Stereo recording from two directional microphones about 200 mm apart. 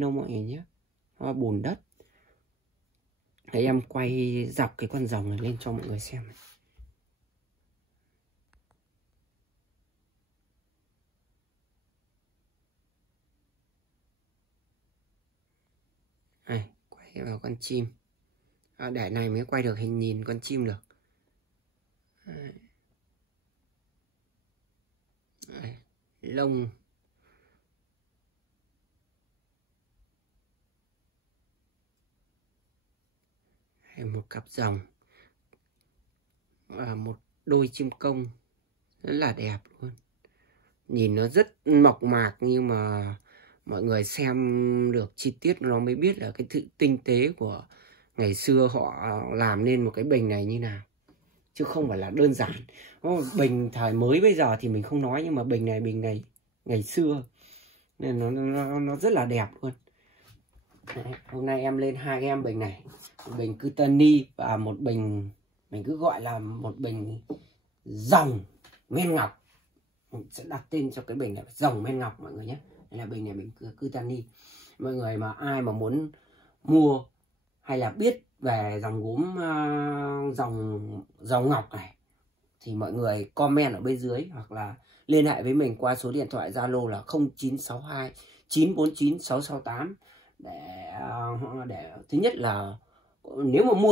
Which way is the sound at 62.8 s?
10° right (ahead or behind).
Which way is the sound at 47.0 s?
50° right (ahead or behind).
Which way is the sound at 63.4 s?
30° right (ahead or behind).